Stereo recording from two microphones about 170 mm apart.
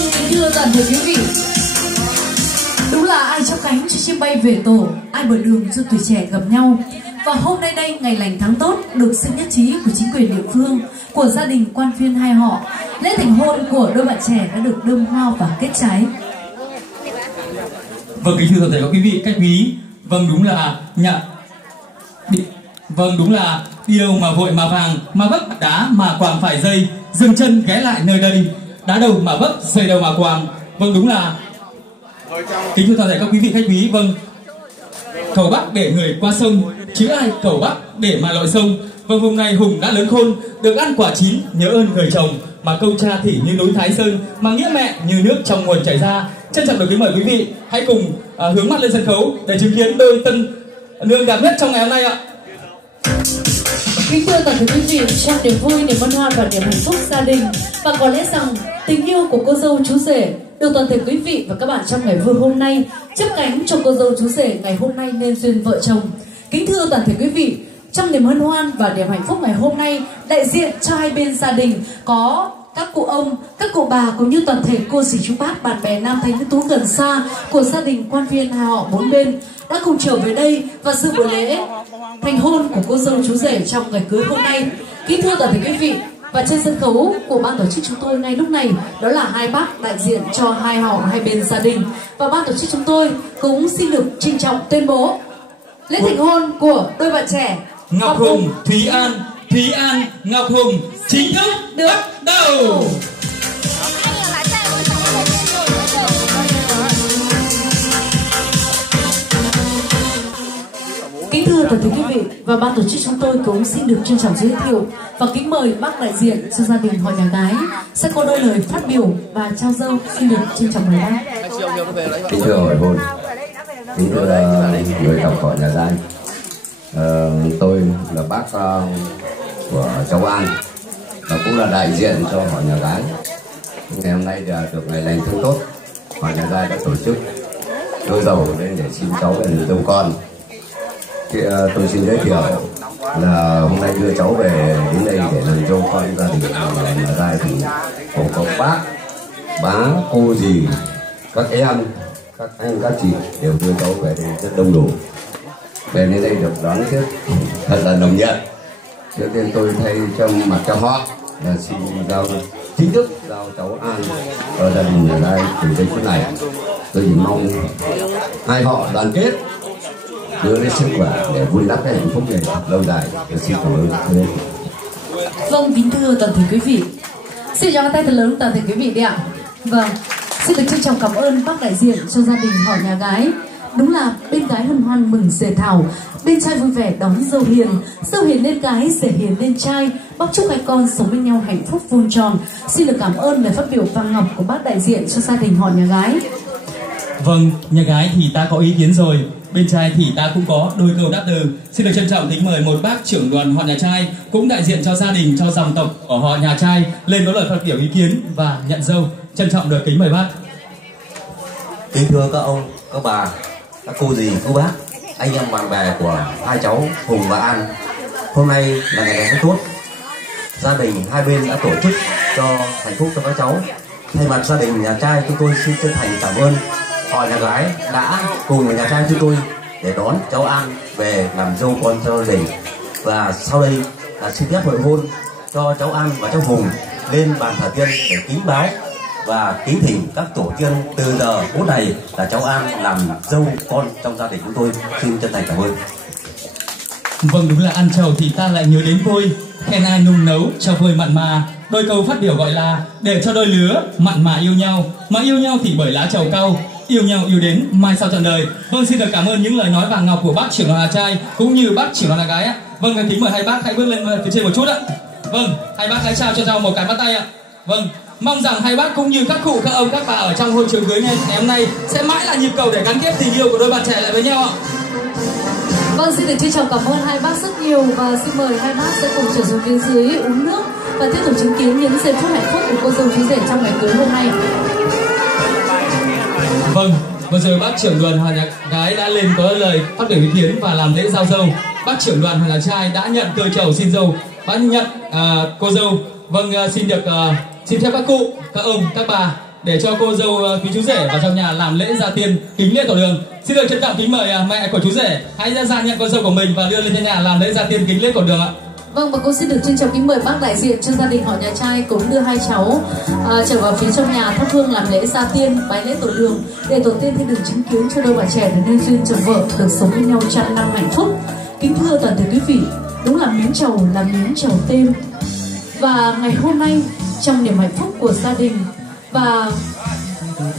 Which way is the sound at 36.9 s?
35° right (ahead or behind).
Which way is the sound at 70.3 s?
15° right (ahead or behind).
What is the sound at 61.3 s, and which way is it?
Speech, 30° right (ahead or behind).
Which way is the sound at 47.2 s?
20° right (ahead or behind).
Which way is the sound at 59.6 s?
25° right (ahead or behind).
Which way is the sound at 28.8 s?
35° right (ahead or behind).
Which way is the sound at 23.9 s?
20° right (ahead or behind).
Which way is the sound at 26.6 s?
15° right (ahead or behind).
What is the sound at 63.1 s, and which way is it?
A man's voice, 40° right (ahead or behind).